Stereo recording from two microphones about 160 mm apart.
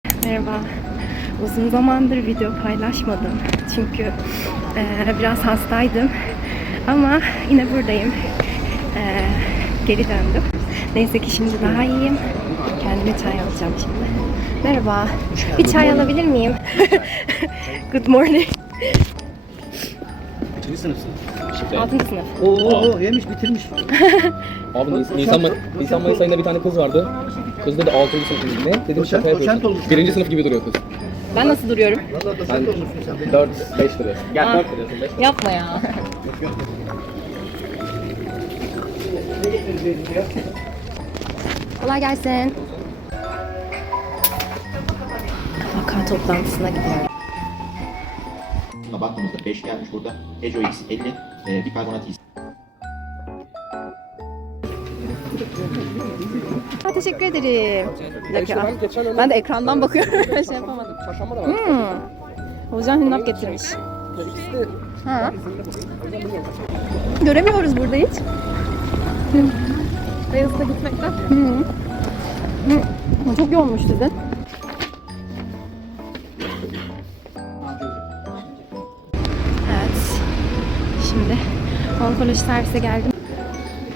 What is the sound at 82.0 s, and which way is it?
Speech, 10° left (ahead or behind).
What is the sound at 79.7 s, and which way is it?
Vehicle, 5° right (ahead or behind).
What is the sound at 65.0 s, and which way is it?
Speech, 15° right (ahead or behind).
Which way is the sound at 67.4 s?
Centre (ahead or behind).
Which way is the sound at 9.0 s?
10° left (ahead or behind).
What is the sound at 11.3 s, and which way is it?
Speech, 10° left (ahead or behind).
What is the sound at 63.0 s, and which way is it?
Speech, 25° right (ahead or behind).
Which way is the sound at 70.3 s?
Centre (ahead or behind).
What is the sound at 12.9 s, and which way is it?
Speech, 10° left (ahead or behind).